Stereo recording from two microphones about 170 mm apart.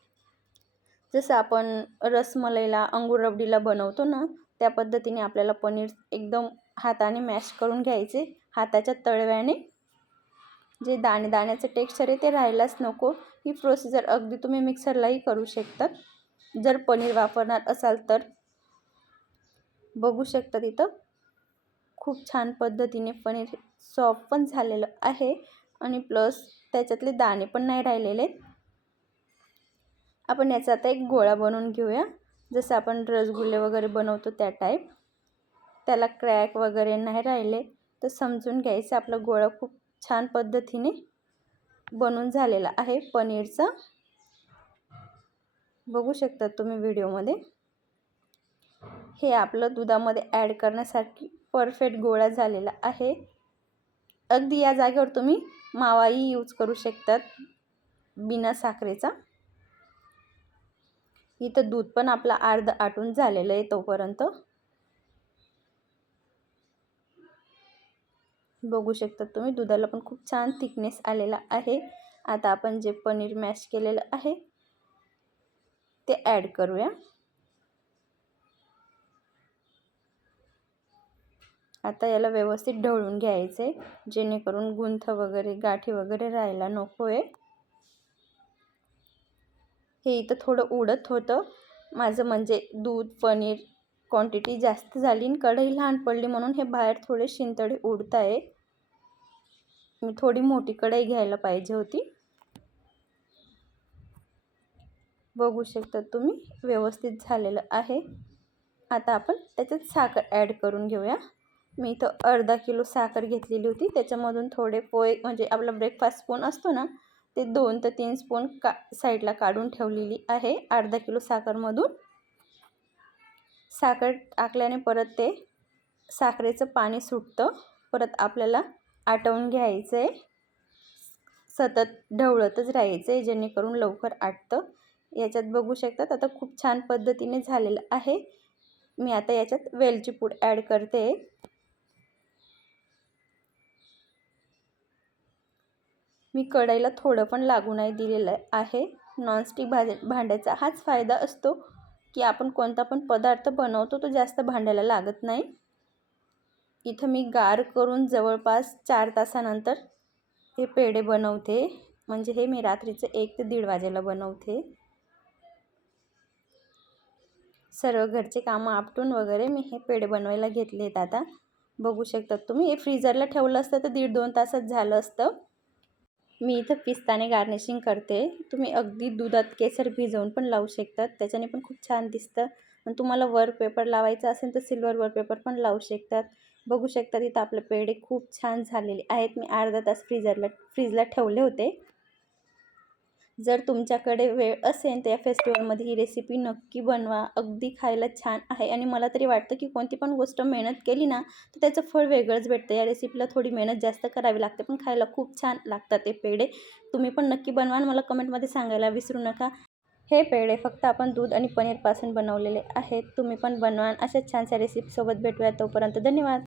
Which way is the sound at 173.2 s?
25° right (ahead or behind).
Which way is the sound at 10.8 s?
25° right (ahead or behind).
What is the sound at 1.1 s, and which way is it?
Speech, 20° right (ahead or behind).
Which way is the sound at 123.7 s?
25° right (ahead or behind).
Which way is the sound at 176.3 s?
25° right (ahead or behind).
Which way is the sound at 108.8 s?
25° right (ahead or behind).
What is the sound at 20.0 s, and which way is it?
Speech, 25° right (ahead or behind).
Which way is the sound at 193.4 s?
25° right (ahead or behind).